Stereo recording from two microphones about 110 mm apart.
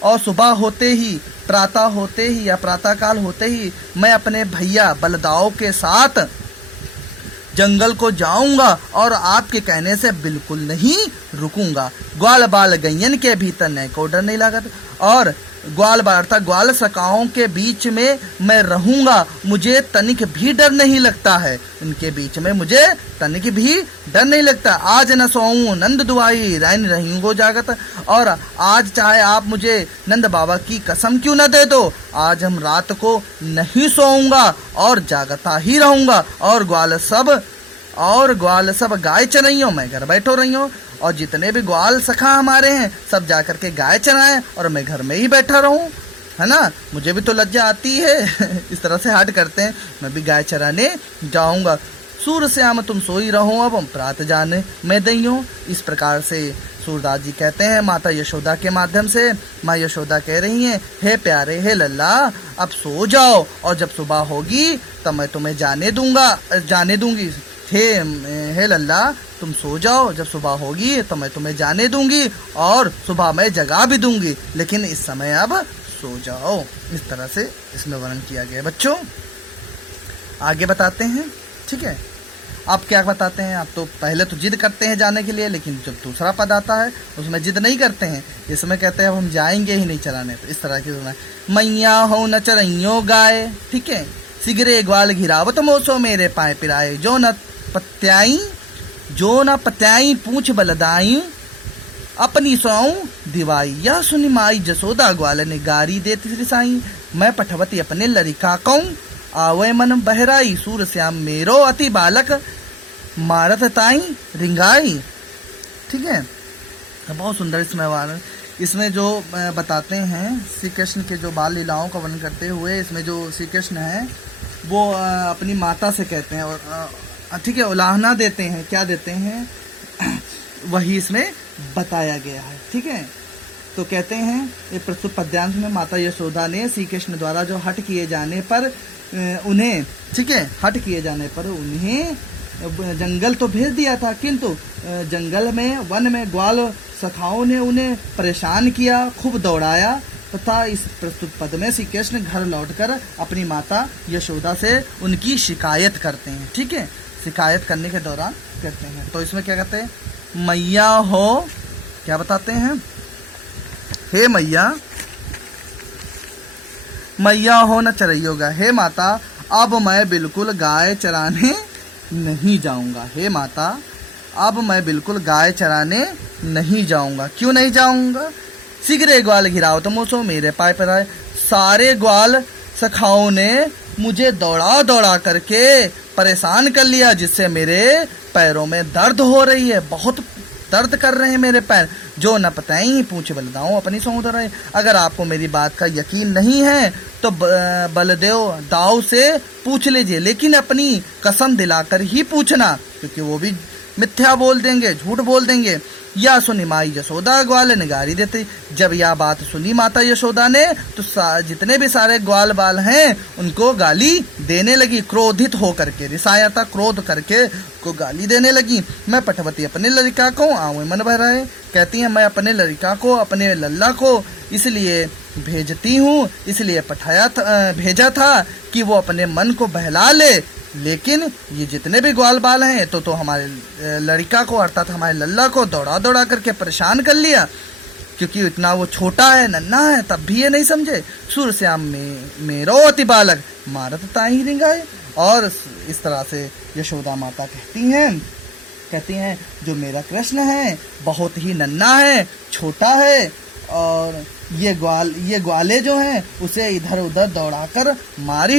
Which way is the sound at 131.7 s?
90° right.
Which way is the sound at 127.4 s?
60° right (ahead or behind).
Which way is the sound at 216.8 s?
75° right (ahead or behind).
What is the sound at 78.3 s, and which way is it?
Speech, 60° right (ahead or behind).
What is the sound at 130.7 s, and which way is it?
Speech, 65° right (ahead or behind).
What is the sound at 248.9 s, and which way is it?
Speech, 90° right.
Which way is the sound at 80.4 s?
55° right (ahead or behind).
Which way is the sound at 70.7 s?
55° right (ahead or behind).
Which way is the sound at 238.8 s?
90° right.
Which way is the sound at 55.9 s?
50° right (ahead or behind).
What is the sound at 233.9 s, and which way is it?
Speech, 60° right (ahead or behind).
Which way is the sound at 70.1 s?
45° right (ahead or behind).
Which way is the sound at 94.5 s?
65° right (ahead or behind).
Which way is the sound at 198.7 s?
70° right (ahead or behind).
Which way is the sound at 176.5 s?
50° right (ahead or behind).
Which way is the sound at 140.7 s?
85° right.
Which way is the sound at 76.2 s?
65° right (ahead or behind).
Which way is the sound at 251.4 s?
75° right (ahead or behind).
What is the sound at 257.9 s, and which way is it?
Speech, 75° right (ahead or behind).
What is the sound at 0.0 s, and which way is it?
A man's voice, 75° right (ahead or behind).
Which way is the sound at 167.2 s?
20° right (ahead or behind).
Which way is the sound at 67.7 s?
55° right (ahead or behind).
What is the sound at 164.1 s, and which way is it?
Speech, 30° right (ahead or behind).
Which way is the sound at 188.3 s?
70° right (ahead or behind).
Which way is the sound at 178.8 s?
60° right (ahead or behind).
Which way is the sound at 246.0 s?
55° right (ahead or behind).